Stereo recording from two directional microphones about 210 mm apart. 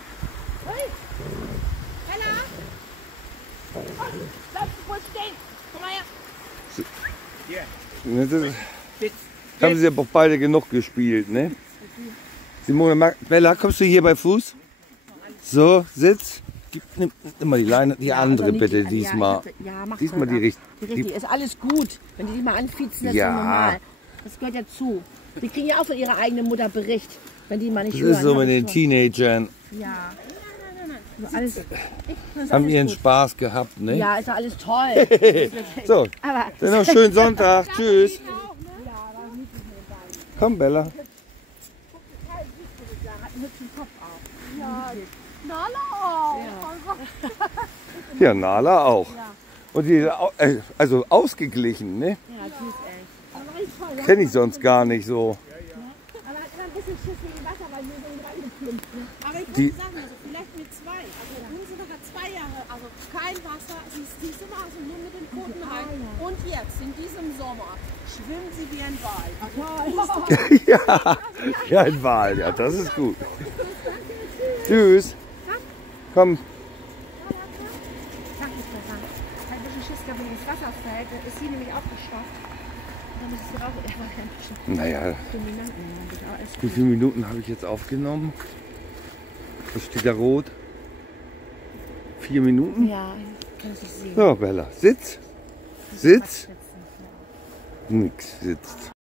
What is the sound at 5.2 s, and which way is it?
Stream, 5° right (ahead or behind).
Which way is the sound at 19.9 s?
20° left (ahead or behind).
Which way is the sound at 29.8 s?
45° left (ahead or behind).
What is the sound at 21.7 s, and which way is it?
Speech, 40° left (ahead or behind).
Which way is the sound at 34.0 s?
15° left (ahead or behind).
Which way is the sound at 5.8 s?
5° right (ahead or behind).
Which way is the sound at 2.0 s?
50° right (ahead or behind).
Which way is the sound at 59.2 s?
35° right (ahead or behind).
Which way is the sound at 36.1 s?
5° left (ahead or behind).